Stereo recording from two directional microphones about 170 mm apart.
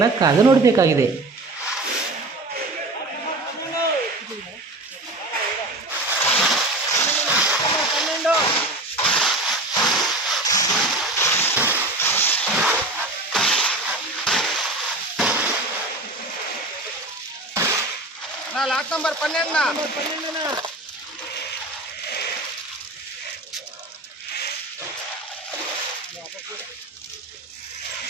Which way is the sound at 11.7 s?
15° left (ahead or behind).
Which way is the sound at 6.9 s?
15° left (ahead or behind).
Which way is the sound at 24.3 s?
70° left (ahead or behind).